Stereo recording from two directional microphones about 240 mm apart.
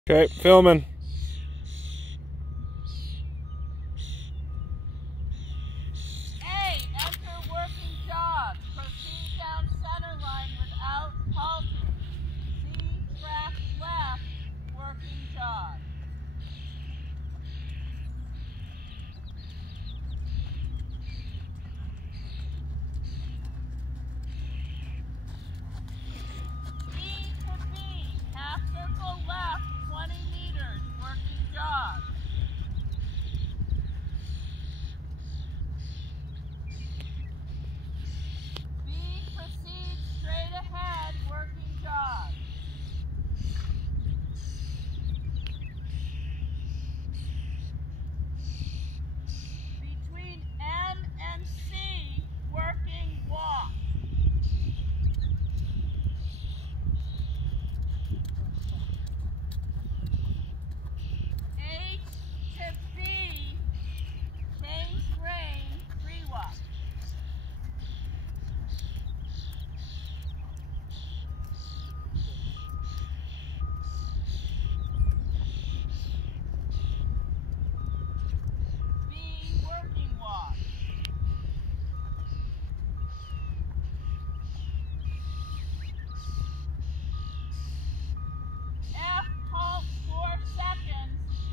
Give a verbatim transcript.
Okay, filming. A, enter working jog. Proceed down center line without halting. C, track left, working jog. E to B, half circle left, twenty meters, working jog. B, proceed straight ahead, working jog. Between M and C, working walk. H to B, change lane, free walk. B, working walk. F, halt four seconds.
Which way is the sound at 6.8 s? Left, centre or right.
Centre.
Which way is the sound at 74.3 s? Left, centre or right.
Right.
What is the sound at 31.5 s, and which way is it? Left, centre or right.
Clip-clop, centre.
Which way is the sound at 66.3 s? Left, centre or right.
Centre.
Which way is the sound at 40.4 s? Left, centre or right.
Centre.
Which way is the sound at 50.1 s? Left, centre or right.
Right.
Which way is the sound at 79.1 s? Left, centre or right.
Right.